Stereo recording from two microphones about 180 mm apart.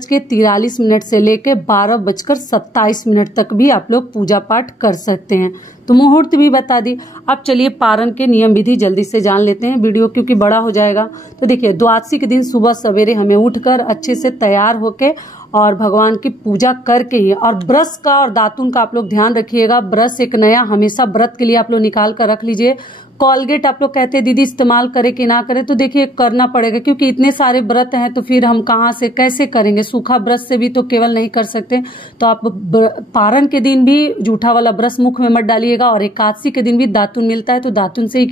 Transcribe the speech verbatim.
के तिरालीस मिनट से लेकर बारह बजकर सत्ताईस मिनट तक भी आप लोग पूजा पाठ कर सकते हैं। तो मुहूर्त भी बता दी। अब चलिए पारण के नियम विधि जल्दी से जान लेते हैं, वीडियो क्योंकि बड़ा हो जाएगा। तो देखिए, द्वादशी के दिन सुबह सवेरे हमें उठकर अच्छे से तैयार होके और भगवान की पूजा करके ही, और ब्रश का और दातुन का आप लोग ध्यान रखिएगा। ब्रश एक नया हमेशा व्रत के लिए आप लोग निकाल कर रख लीजिए। कॉलगेट आप लोग कहते हैं दीदी इस्तेमाल करें कि ना करें, तो देखिए करना पड़ेगा क्योंकि इतने सारे व्रत हैं तो फिर हम कहाँ से कैसे करेंगे। सूखा ब्रश से भी तो केवल नहीं कर सकते। तो आप पारण के दिन भी जूठा वाला ब्रश मुख में मत डालिएगा, और एकादशी के दिन भी दातुन मिलता है तो दातुन से ही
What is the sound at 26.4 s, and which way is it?
A woman's voice, 50° left (ahead or behind).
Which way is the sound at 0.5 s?
50° left (ahead or behind).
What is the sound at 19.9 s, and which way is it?
A woman's voice, 50° left (ahead or behind).